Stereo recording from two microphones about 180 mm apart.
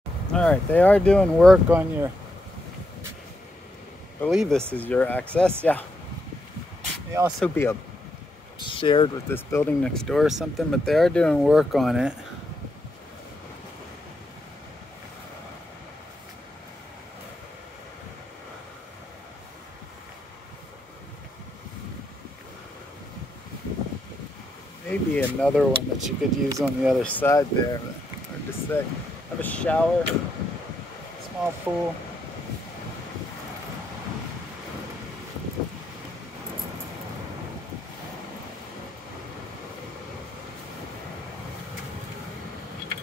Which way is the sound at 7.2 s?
Centre (ahead or behind).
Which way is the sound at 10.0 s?
Centre (ahead or behind).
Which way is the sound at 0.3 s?
5° left (ahead or behind).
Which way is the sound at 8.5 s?
25° left (ahead or behind).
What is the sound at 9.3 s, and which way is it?
Speech, 10° left (ahead or behind).